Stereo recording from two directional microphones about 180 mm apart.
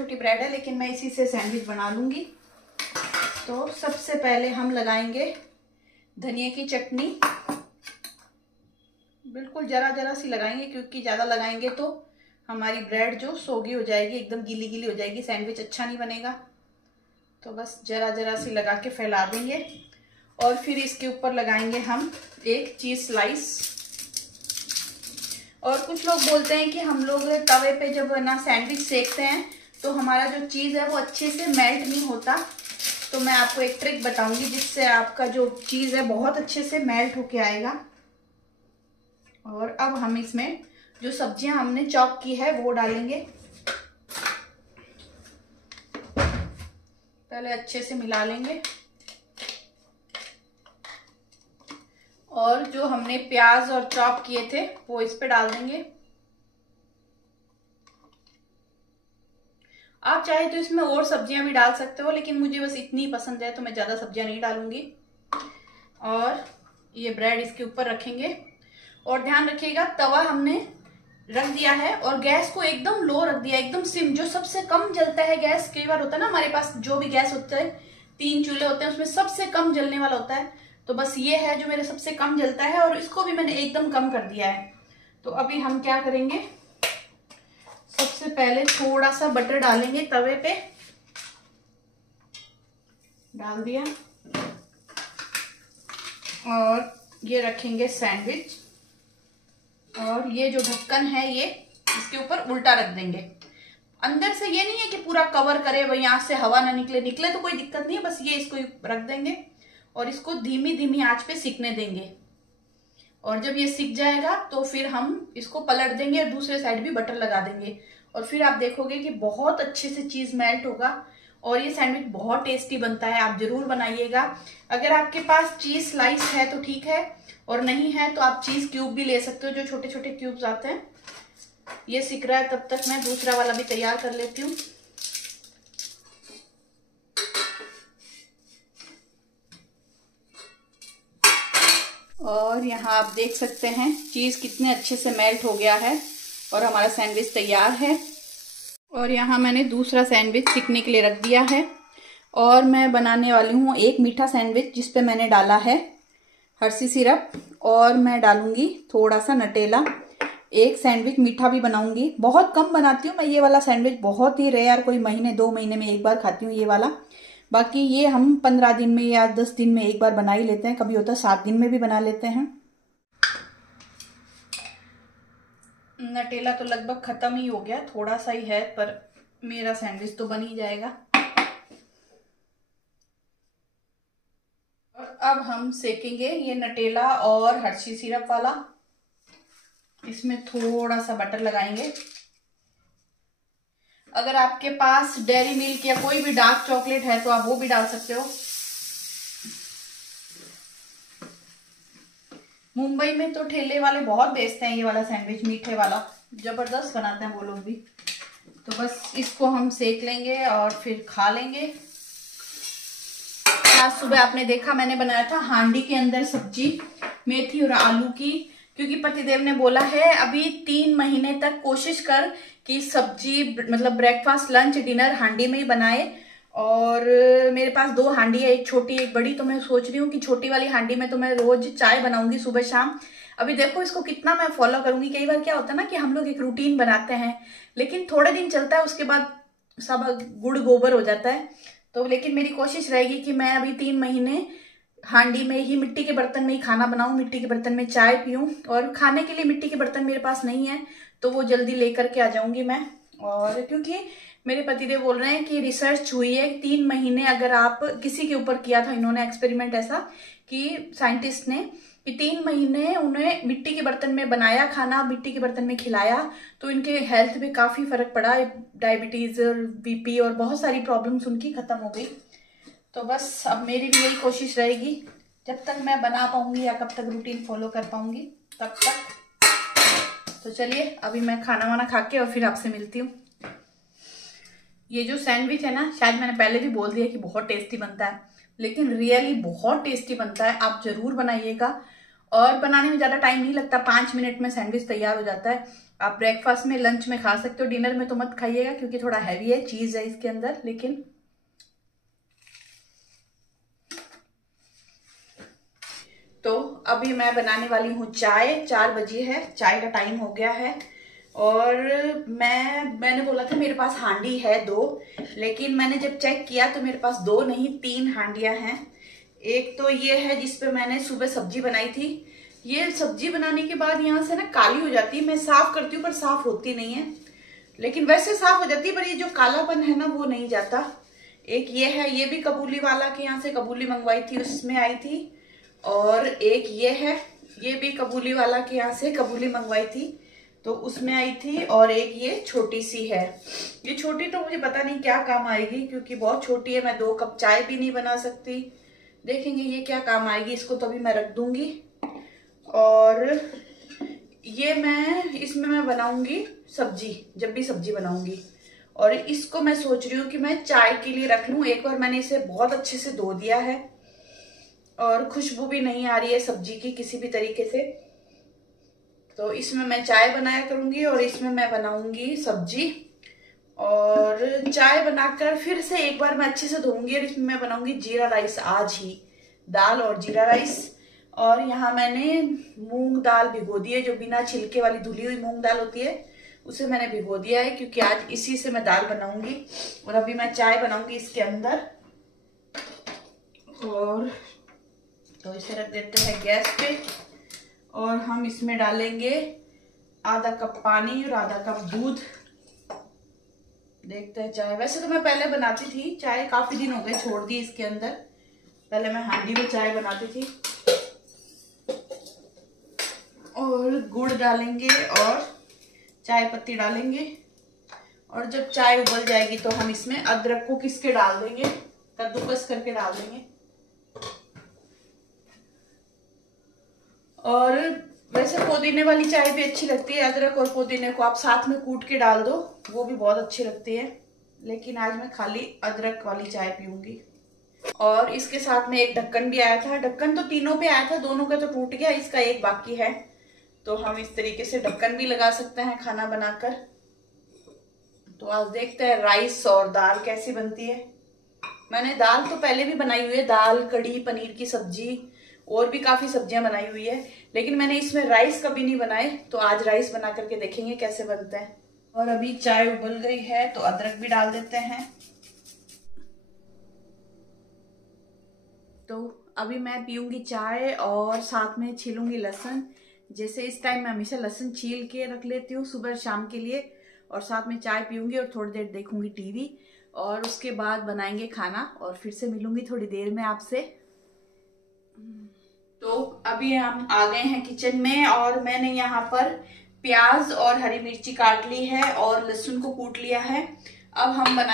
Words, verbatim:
छोटी ब्रेड है लेकिन मैं इसी से सैंडविच बना लूँगी। तो सबसे पहले हम लगाएंगे धनिया की चटनी, बिल्कुल जरा जरा सी लगाएंगे क्योंकि ज़्यादा लगाएंगे तो हमारी ब्रेड जो सोगी हो जाएगी, एकदम गीली गीली हो जाएगी, सैंडविच अच्छा नहीं बनेगा। तो बस जरा जरा सी लगा के फैला देंगे और फिर इसके ऊपर लगाएंगे हम एक चीज़ स्लाइस। और कुछ लोग बोलते हैं कि हम लोग तवे पे जब ना सैंडविच सेकते हैं तो हमारा जो चीज़ है वो अच्छे से मेल्ट नहीं होता। तो मैं आपको एक ट्रिक बताऊंगी जिससे आपका जो चीज़ है बहुत अच्छे से मेल्ट होके आएगा। और अब हम इसमें जो सब्जियां हमने चॉप की है वो डालेंगे। पहले अच्छे से मिला लेंगे। और जो हमने प्याज और चॉप किए थे वो इस पे डाल देंगे। आप चाहे तो इसमें और सब्जियां भी डाल सकते हो, लेकिन मुझे बस इतनी पसंद है तो मैं ज़्यादा सब्जियां नहीं डालूंगी। और ये ब्रेड इसके ऊपर रखेंगे। और ध्यान रखिएगा तवा हमने रख दिया है और गैस को एकदम लो रख दिया, एकदम सिम। जो सबसे कम जलता है गैस, कई बार होता है ना हमारे पास जो भी गैस होता है, तीन चूल्हे होते हैं उसमें सबसे कम जलने वाला होता है, तो बस ये है जो मेरे सबसे कम जलता है और इसको भी मैंने एकदम कम कर दिया है। तो अभी हम क्या करेंगे, सबसे पहले थोड़ा सा बटर डालेंगे तवे पे। डाल दिया और ये रखेंगे सैंडविच। और ये जो ढक्कन है ये इसके ऊपर उल्टा रख देंगे। अंदर से ये नहीं है कि पूरा कवर करे, वही यहाँ से हवा ना निकले, निकले तो कोई दिक्कत नहीं है, बस ये इसको रख देंगे और इसको धीमी धीमी आंच पे सिकने देंगे। और जब ये सिक जाएगा तो फिर हम इसको पलट देंगे और दूसरे साइड भी बटर लगा देंगे। और फिर आप देखोगे कि बहुत अच्छे से चीज़ मेल्ट होगा और ये सैंडविच बहुत टेस्टी बनता है। आप जरूर बनाइएगा। अगर आपके पास चीज़ स्लाइस है तो ठीक है, और नहीं है तो आप चीज़ क्यूब भी ले सकते हो, जो छोटे छोटे क्यूब्स आते हैं। ये सिक रहा है तब तक मैं दूसरा वाला भी तैयार कर लेती हूँ। और यहाँ आप देख सकते हैं चीज़ कितने अच्छे से मेल्ट हो गया है और हमारा सैंडविच तैयार है। और यहाँ मैंने दूसरा सैंडविच सिकने के लिए रख दिया है। और मैं बनाने वाली हूँ एक मीठा सैंडविच जिस पे मैंने डाला है हर्सी सिरप और मैं डालूंगी थोड़ा सा नटेला। एक सैंडविच मीठा भी बनाऊंगी, बहुत कम बनाती हूँ मैं ये वाला सैंडविच, बहुत ही रेयर, कोई महीने दो महीने में एक बार खाती हूँ ये वाला। बाकी ये हम पंद्रह दिन में या दस दिन में एक बार बना ही लेते हैं, कभी होता है सात दिन में भी बना लेते हैं। नटेला तो लगभग खत्म ही हो गया, थोड़ा सा ही है, पर मेरा सैंडविच तो बन ही जाएगा। और अब हम सेकेंगे ये नटेला और हर्शी सिरप वाला। इसमें थोड़ा सा बटर लगाएंगे। अगर आपके पास डेयरी मिल्क या कोई भी डार्क चॉकलेट है तो आप वो भी डाल सकते हो। मुंबई में तो ठेले वाले बहुत बेचते हैं ये वाला सैंडविच, मीठे वाला, जबरदस्त बनाते हैं वो लोग भी। तो बस इसको हम सेक लेंगे और फिर खा लेंगे। आज सुबह आपने देखा मैंने बनाया था हांडी के अंदर सब्जी मेथी और आलू की, क्योंकि पतिदेव ने बोला है अभी तीन महीने तक कोशिश कर कि सब्जी मतलब ब्रेकफास्ट लंच डिनर हांडी में ही बनाए। और मेरे पास दो हांडी है, एक छोटी एक बड़ी, तो मैं सोच रही हूँ कि छोटी वाली हांडी में तो मैं रोज चाय बनाऊंगी सुबह शाम। अभी देखो इसको कितना मैं फॉलो करूंगी। कई बार क्या होता है ना कि हम लोग एक रूटीन बनाते हैं लेकिन थोड़े दिन चलता है, उसके बाद सब गुड़ गोबर हो जाता है। तो लेकिन मेरी कोशिश रहेगी कि मैं अभी तीन महीने हांडी में ही, मिट्टी के बर्तन में ही खाना बनाऊं, मिट्टी के बर्तन में चाय पीऊं। और खाने के लिए मिट्टी के बर्तन मेरे पास नहीं है तो वो जल्दी लेकर के आ जाऊंगी मैं। और क्योंकि मेरे पतिदेव बोल रहे हैं कि रिसर्च हुई है तीन महीने अगर आप किसी के ऊपर किया था, इन्होंने एक्सपेरिमेंट ऐसा कि साइंटिस्ट ने कि तीन महीने उन्हें मिट्टी के बर्तन में बनाया खाना, मिट्टी के बर्तन में खिलाया, तो इनके हेल्थ पे काफी फर्क पड़ा। डायबिटीज और बीपी और बहुत सारी प्रॉब्लम्स उनकी खत्म हो गई। तो बस अब मेरी भी यही कोशिश रहेगी, जब तक मैं बना पाऊंगी या कब तक रूटीन फॉलो कर पाऊंगी तब तक। तो चलिए अभी मैं खाना वाना खा के और फिर आपसे मिलती हूँ। ये जो सैंडविच है ना, शायद मैंने पहले भी बोल दिया कि बहुत टेस्टी बनता है, लेकिन रियली बहुत टेस्टी बनता है। आप जरूर बनाइएगा और बनाने में ज़्यादा टाइम नहीं लगता, पाँच मिनट में सैंडविच तैयार हो जाता है। आप ब्रेकफास्ट में, लंच में खा सकते हो, डिनर में तो मत खाइएगा क्योंकि थोड़ा हैवी है, चीज़ है इसके अंदर। लेकिन तो अभी मैं बनाने वाली हूँ चाय। चार बजे है, चाय का टाइम हो गया है। और मैं मैंने बोला था मेरे पास हांडी है दो, लेकिन मैंने जब चेक किया तो मेरे पास दो नहीं तीन हांडियां हैं। एक तो ये है जिस पे मैंने सुबह सब्जी बनाई थी। ये सब्जी बनाने के बाद यहाँ से ना काली हो जाती है, मैं साफ करती हूँ पर साफ होती नहीं है, लेकिन वैसे साफ हो जाती है, पर ये जो कालापन है ना वो नहीं जाता। एक ये है, ये भी कबूली वाला के यहाँ से कबूली मंगवाई थी, उसमें आई थी। और एक ये है, ये भी कबूली वाला के यहाँ से कबूली मंगवाई थी तो उसमें आई थी। और एक ये छोटी सी है, ये छोटी तो मुझे पता नहीं क्या काम आएगी क्योंकि बहुत छोटी है, मैं दो कप चाय भी नहीं बना सकती। देखेंगे ये क्या काम आएगी, इसको तो अभी मैं रख दूंगी। और ये मैं इसमें मैं बनाऊंगी सब्जी, जब भी सब्जी बनाऊंगी। और इसको मैं सोच रही हूँ कि मैं चाय के लिए रख लूँ। एक बार मैंने इसे बहुत अच्छे से धो दिया है और खुशबू भी नहीं आ रही है सब्जी की किसी भी तरीके से। तो इसमें मैं चाय बनाया करूंगी और इसमें मैं बनाऊंगी सब्जी। और चाय बनाकर फिर से एक बार मैं अच्छे से धोऊंगी और इसमें मैं बनाऊंगी जीरा राइस, आज ही दाल और जीरा राइस। और यहाँ मैंने मूंग दाल भिगो दी है, जो बिना छिलके वाली धुली हुई मूंग दाल होती है उसे मैंने भिगो दिया है क्योंकि आज इसी से मैं दाल बनाऊंगी। और अभी मैं चाय बनाऊंगी इसके अंदर। और तो इसे रख देते हैं गैस पे और हम इसमें डालेंगे आधा कप पानी और आधा कप दूध। देखते हैं चाय। वैसे तो मैं पहले बनाती थी चाय, काफी दिन हो गए छोड़ दी इसके अंदर। पहले मैं हांडी में चाय बनाती थी। और गुड़ डालेंगे और चाय पत्ती डालेंगे। और जब चाय उबल जाएगी तो हम इसमें अदरक को किसके डाल देंगे, कद्दूकस करके डाल देंगे। और वैसे पुदीने वाली चाय भी अच्छी लगती है, अदरक और पुदीने को आप साथ में कूट के डाल दो, वो भी बहुत अच्छी लगती है। लेकिन आज मैं खाली अदरक वाली चाय पीऊंगी। और इसके साथ में एक ढक्कन भी आया था, ढक्कन तो तीनों पे आया था, दोनों का तो टूट गया, इसका एक बाकी है। तो हम इस तरीके से ढक्कन भी लगा सकते हैं खाना बनाकर। तो आज देखते हैं राइस और दाल कैसी बनती है। मैंने दाल तो पहले भी बनाई हुई है, दाल, कड़ी, पनीर की सब्जी और भी काफी सब्जियां बनाई हुई है, लेकिन मैंने इसमें राइस कभी नहीं बनाए। तो आज राइस बना करके देखेंगे कैसे बनते हैं। और अभी चाय उबल गई है तो अदरक भी डाल देते हैं। तो अभी मैं पीऊंगी चाय और साथ में छीलूंगी लहसुन। जैसे इस टाइम मैं हमेशा लहसुन छील के रख लेती हूँ सुबह शाम के लिए। और साथ में चाय पीऊंगी और थोड़ी देर देखूंगी टीवी और उसके बाद बनाएंगे खाना और फिर से मिलूंगी थोड़ी देर में आपसे। तो अभी हम आ गए हैं किचन में और मैंने यहाँ पर प्याज और हरी मिर्ची काट ली है और लहसुन को कूट लिया है। अब हम बना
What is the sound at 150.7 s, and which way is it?
A woman's voice, 35° right (ahead or behind).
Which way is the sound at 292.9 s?
10° right (ahead or behind).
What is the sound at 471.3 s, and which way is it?
A woman's voice, 5° right (ahead or behind).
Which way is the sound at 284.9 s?
10° right (ahead or behind).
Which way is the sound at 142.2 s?
30° right (ahead or behind).